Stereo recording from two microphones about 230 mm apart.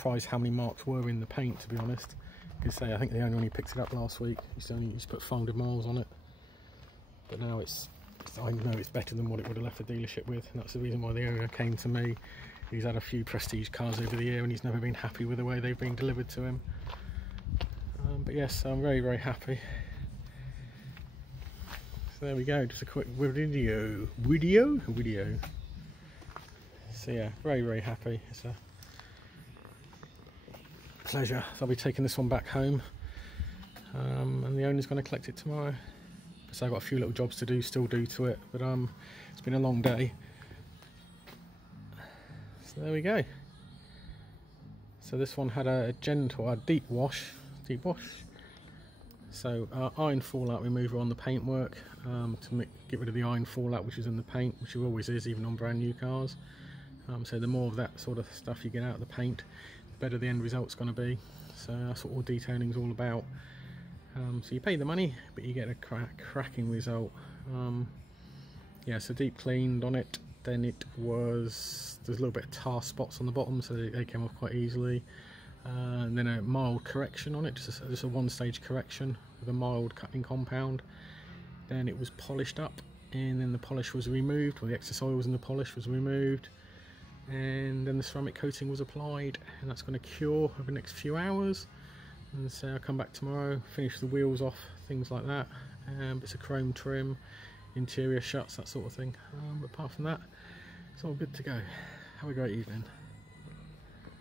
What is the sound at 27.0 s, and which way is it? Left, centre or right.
Speech, centre.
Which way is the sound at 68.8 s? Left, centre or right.
Centre.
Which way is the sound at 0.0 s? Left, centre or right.
Centre.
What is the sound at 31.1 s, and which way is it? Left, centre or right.
Speech, centre.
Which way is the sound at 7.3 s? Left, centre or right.
Centre.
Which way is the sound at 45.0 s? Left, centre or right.
Centre.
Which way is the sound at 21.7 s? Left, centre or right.
Centre.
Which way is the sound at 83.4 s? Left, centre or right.
Centre.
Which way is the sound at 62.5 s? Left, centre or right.
Centre.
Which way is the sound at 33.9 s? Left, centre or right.
Centre.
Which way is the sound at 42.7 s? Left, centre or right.
Centre.